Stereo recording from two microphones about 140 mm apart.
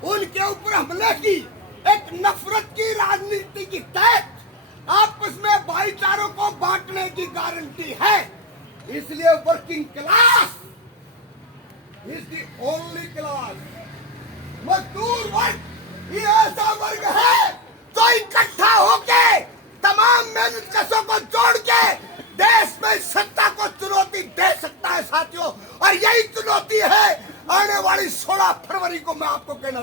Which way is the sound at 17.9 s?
20° right (ahead or behind).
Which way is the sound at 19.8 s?
20° right (ahead or behind).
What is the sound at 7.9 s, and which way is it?
Speech, 40° right (ahead or behind).